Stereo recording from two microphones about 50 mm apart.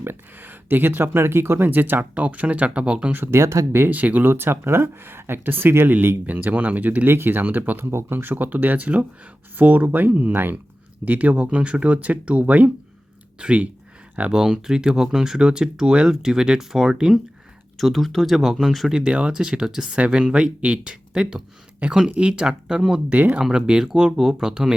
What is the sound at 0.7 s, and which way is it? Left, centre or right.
Speech, right.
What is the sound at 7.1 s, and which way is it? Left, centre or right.
Speech, right.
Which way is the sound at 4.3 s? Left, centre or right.
Right.